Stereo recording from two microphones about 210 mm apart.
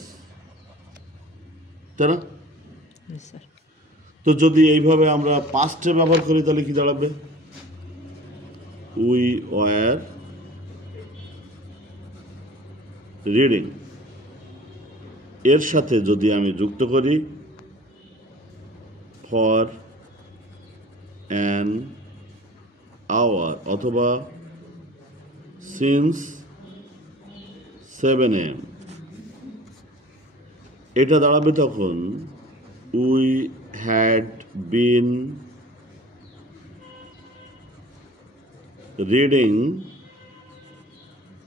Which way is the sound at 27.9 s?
35° right (ahead or behind).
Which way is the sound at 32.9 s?
40° right (ahead or behind).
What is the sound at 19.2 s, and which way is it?
Speech, 35° right (ahead or behind).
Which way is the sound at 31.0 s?
35° right (ahead or behind).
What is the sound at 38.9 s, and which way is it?
A man's voice, 35° right (ahead or behind).